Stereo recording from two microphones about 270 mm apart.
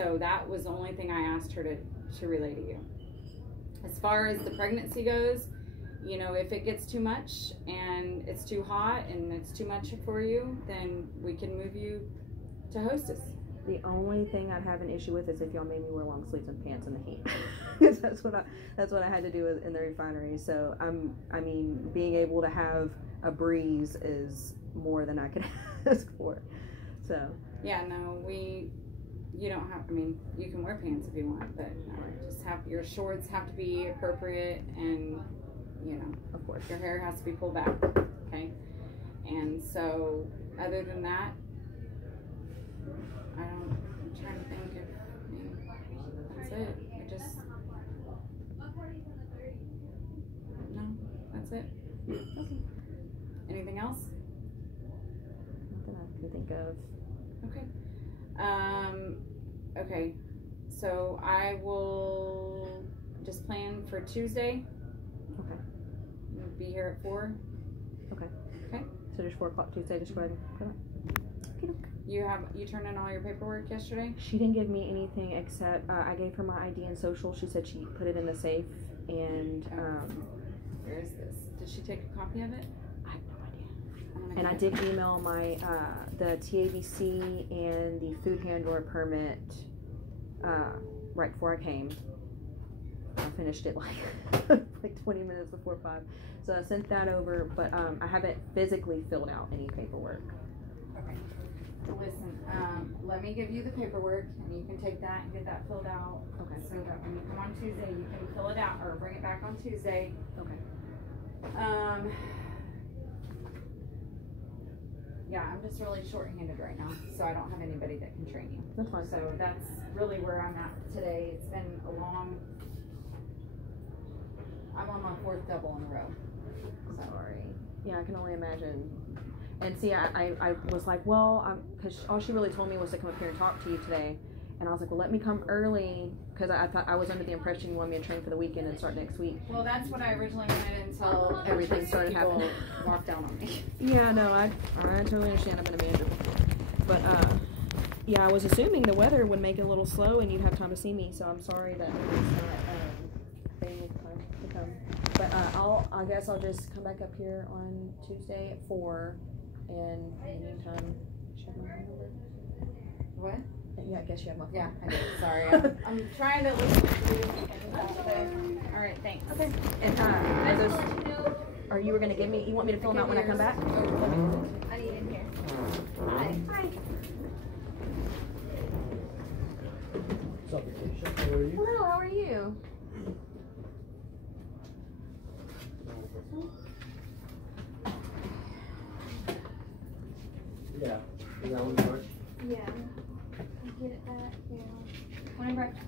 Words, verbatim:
So that was the only thing I asked her to, to relay to you. As far as the pregnancy goes, you know, if it gets too much and it's too hot and it's too much for you, then we can move you to Hostess. The only thing I'd have an issue with is if y'all made me wear long sleeves and pants in the heat. that's what I that's what I had to do in the refinery. So I'm I mean being able to have a breeze is more than I could ask for. So yeah, no, we you don't have. I mean, you can wear pants if you want, but no, just have your shorts have to be appropriate, and you know, of course, your hair has to be pulled back. Okay, and so other than that. I don't, I'm trying to think if, I mean, that's it. I just, no, that's it. Okay. Anything else? Nothing I can think of. Okay. Um, okay. So I will just plan for Tuesday. Okay. We'll be here at four. Okay. Okay. So just four o'clock Tuesday, just go ahead and put it. Okay. You have you turned in all your paperwork yesterday? She didn't give me anything except uh, I gave her my I D and social. She said she put it in the safe. And um, where is this? Did she take a copy of it? I have no idea. And I did email my uh, the T A B C and the food handler permit uh, right before I came. I finished it like like twenty minutes before five. So I sent that over, but um, I haven't physically filled out any paperwork. Okay. Listen, um, let me give you the paperwork, and you can take that and get that filled out. Okay. So that when you come on Tuesday, you can fill it out or bring it back on Tuesday. Okay. Um. Yeah, I'm just really short-handed right now, so I don't have anybody that can train you. That's fine. So that's really where I'm at today. It's been a long. I'm on my fourth double in a row. So. Sorry. Yeah, I can only imagine. And see, I, I, I was like, well, because all she really told me was to come up here and talk to you today. And I was like, well, let me come early, because I, I thought I was under the impression you wanted me to train for the weekend and start next week. Well, that's what I originally wanted until everything started happening. Walked down on me. Yeah, no, I, I totally understand. I've been a manager before. But, uh, yeah, I was assuming the weather would make it a little slow and you'd have time to see me. So I'm sorry that it's not um, able to come. But uh, I'll, I guess I'll just come back up here on Tuesday at four. And in the meantime, you have my phone number? What? Yeah, I guess you have my phone. Yeah, I did. Sorry. I'm, I'm trying to listen to you. All right, thanks. Okay. And uh, are those, are you were going to give me, you want me to fill them out when I come back? I need in here. Hi. Hi. What's up, Keisha? How are you? Hello, how are you? Yeah. Is that one part? Yeah. Get it back. Yeah. Whenever I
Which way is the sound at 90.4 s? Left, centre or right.
Right.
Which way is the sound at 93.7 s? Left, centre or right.
Right.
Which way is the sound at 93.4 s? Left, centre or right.
Right.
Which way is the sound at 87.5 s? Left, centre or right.
Right.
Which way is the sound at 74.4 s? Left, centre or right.
Right.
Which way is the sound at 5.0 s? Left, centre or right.
Centre.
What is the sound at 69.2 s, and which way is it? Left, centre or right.
A woman's voice, right.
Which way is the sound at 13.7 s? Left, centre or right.
Right.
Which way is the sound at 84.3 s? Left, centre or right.
Right.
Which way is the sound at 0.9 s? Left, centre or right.
Centre.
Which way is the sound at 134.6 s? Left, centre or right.
Right.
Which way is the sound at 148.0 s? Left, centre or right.
Right.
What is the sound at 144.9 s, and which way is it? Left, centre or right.
Speech, right.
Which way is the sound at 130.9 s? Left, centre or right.
Right.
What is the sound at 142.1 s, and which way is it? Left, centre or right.
A woman's voice, right.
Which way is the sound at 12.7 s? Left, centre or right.
Centre.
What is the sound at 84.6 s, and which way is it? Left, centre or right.
A woman's voice, right.